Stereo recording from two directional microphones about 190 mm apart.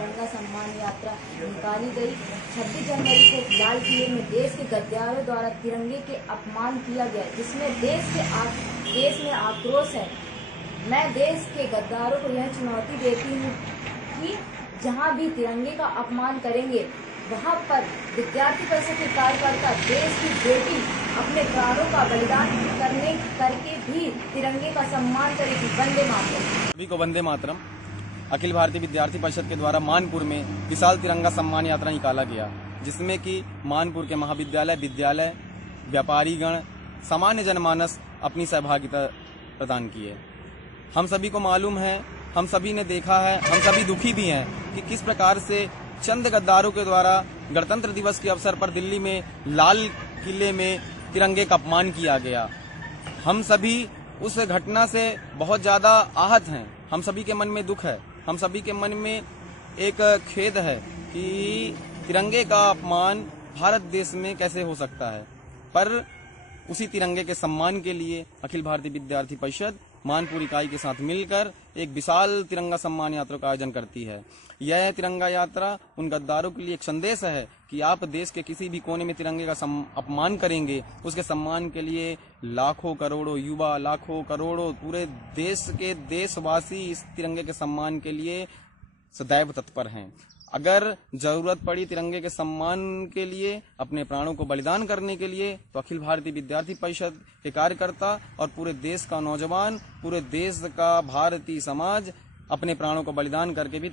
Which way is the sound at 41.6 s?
30° left (ahead or behind).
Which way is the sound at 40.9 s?
30° left (ahead or behind).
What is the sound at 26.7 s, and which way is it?
A man's voice, 30° left (ahead or behind).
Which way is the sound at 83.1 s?
30° left (ahead or behind).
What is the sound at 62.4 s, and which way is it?
A man's voice, 30° left (ahead or behind).